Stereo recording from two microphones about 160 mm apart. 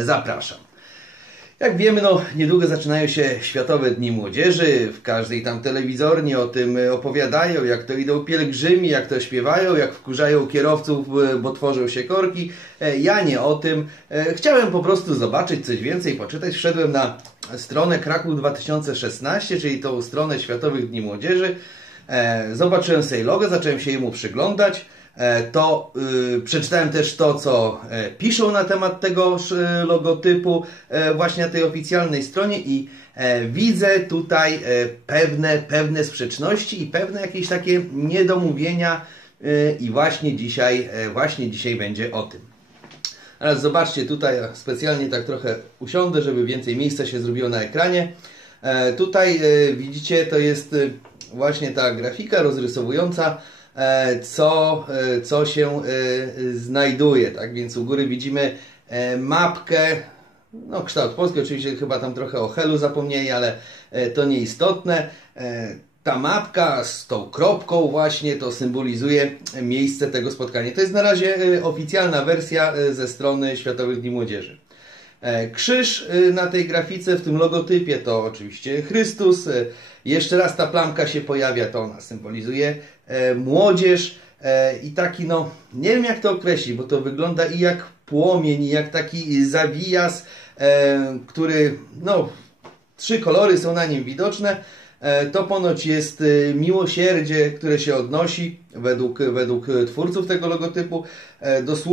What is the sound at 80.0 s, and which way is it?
A man's voice, 25° right (ahead or behind).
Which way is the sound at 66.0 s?
25° right (ahead or behind).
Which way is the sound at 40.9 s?
20° right (ahead or behind).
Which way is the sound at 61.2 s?
25° right (ahead or behind).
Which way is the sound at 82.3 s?
20° right (ahead or behind).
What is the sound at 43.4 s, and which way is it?
Speech, 20° right (ahead or behind).